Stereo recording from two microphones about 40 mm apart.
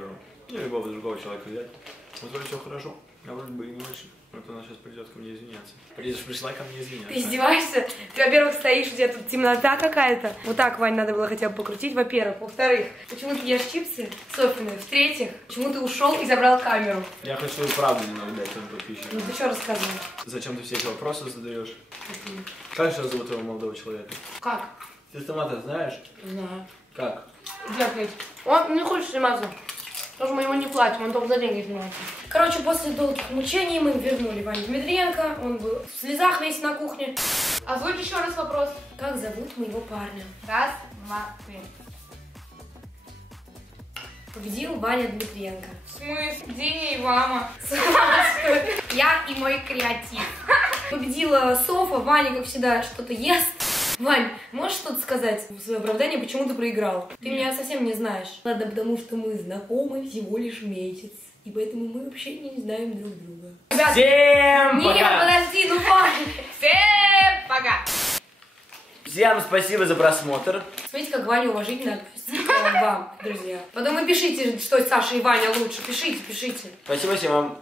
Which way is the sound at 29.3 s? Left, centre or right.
Centre.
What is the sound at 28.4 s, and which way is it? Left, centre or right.
Speech, centre.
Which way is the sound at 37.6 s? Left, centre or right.
Right.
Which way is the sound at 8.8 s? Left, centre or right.
Right.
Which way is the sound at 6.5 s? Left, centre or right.
Centre.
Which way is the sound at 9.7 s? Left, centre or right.
Right.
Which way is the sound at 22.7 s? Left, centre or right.
Centre.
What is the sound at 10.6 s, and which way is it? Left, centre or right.
Speech, right.